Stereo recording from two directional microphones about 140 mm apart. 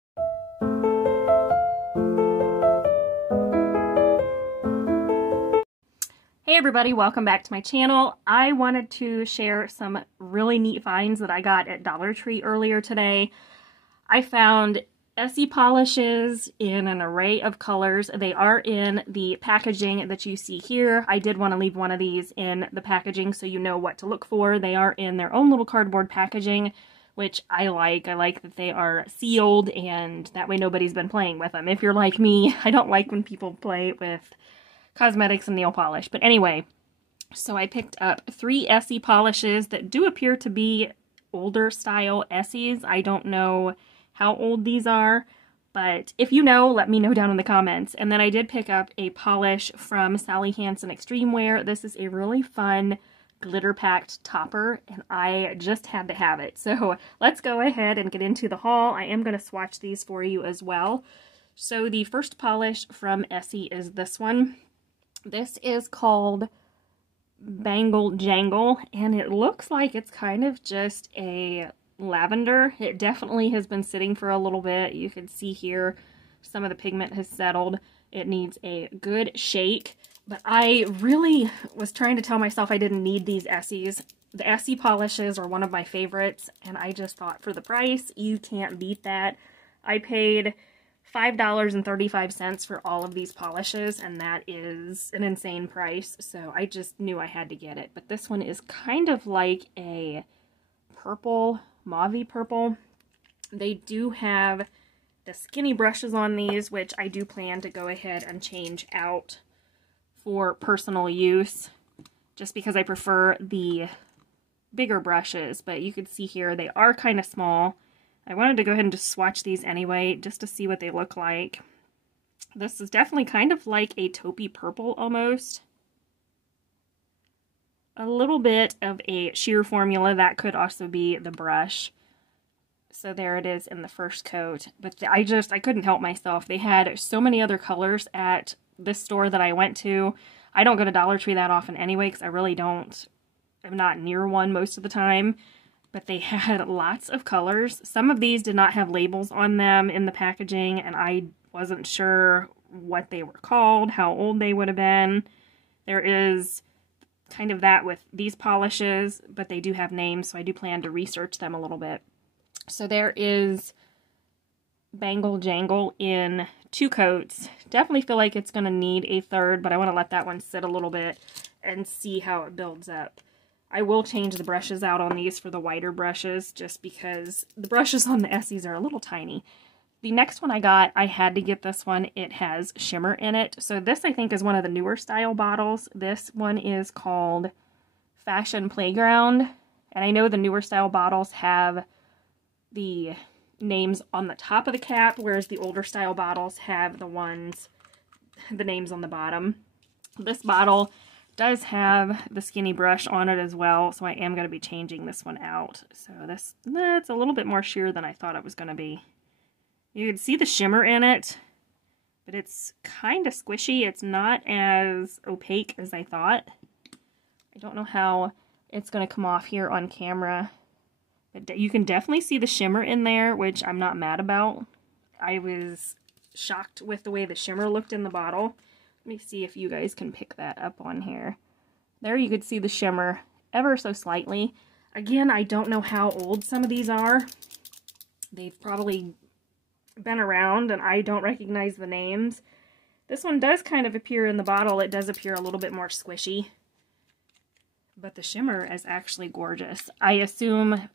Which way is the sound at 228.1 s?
35° right (ahead or behind).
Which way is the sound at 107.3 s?
30° right (ahead or behind).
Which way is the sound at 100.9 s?
30° right (ahead or behind).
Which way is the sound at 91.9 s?
25° right (ahead or behind).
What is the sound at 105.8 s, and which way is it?
Speech, 15° right (ahead or behind).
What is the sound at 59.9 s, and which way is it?
Speech, 35° right (ahead or behind).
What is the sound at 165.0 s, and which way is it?
Speech, 35° right (ahead or behind).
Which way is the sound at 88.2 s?
20° right (ahead or behind).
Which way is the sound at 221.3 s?
50° right (ahead or behind).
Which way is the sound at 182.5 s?
40° right (ahead or behind).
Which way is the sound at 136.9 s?
40° right (ahead or behind).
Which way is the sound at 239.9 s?
25° right (ahead or behind).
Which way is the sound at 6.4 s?
20° right (ahead or behind).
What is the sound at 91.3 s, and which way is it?
Speech, centre (ahead or behind).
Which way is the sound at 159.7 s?
45° right (ahead or behind).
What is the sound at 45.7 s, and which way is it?
Speech, 40° right (ahead or behind).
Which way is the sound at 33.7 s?
25° right (ahead or behind).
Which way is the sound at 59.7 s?
20° right (ahead or behind).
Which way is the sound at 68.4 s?
40° right (ahead or behind).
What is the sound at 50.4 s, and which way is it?
Speech, 30° right (ahead or behind).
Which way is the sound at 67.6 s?
35° right (ahead or behind).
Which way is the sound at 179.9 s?
25° right (ahead or behind).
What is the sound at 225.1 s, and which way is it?
Speech, 40° right (ahead or behind).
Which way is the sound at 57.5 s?
20° right (ahead or behind).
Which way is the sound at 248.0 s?
40° right (ahead or behind).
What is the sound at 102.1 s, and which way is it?
Speech, 15° right (ahead or behind).